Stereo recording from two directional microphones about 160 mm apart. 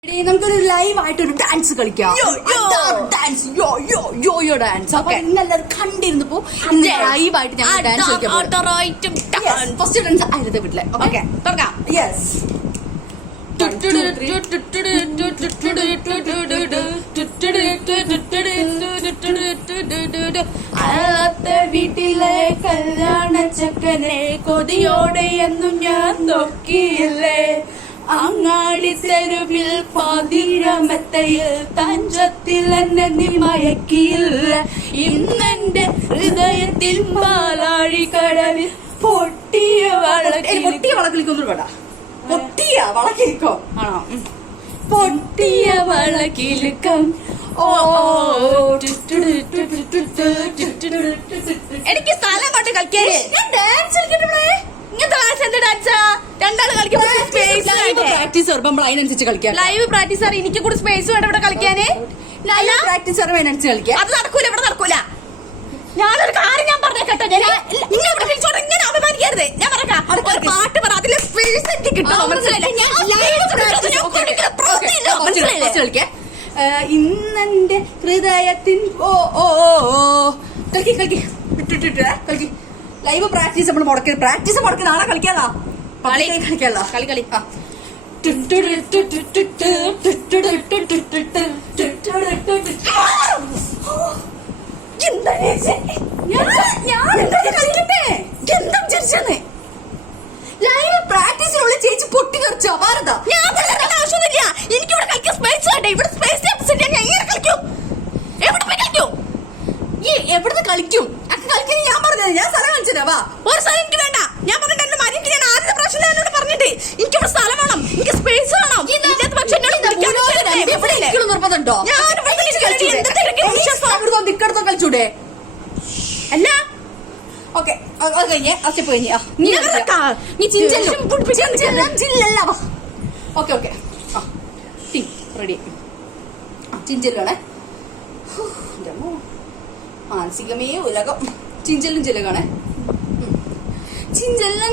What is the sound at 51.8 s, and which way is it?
A woman's voice, 5° left (ahead or behind).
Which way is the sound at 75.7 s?
30° left (ahead or behind).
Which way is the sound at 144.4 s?
15° left (ahead or behind).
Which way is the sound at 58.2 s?
40° left (ahead or behind).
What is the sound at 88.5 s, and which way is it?
Speech, 20° left (ahead or behind).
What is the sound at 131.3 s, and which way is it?
A woman's voice, 20° left (ahead or behind).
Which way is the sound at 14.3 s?
Centre (ahead or behind).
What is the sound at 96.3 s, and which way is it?
Speech, 15° left (ahead or behind).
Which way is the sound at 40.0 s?
Centre (ahead or behind).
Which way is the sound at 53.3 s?
20° left (ahead or behind).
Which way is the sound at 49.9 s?
15° left (ahead or behind).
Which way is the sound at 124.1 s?
15° left (ahead or behind).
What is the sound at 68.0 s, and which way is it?
A woman's voice, centre (ahead or behind).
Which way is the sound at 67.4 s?
25° left (ahead or behind).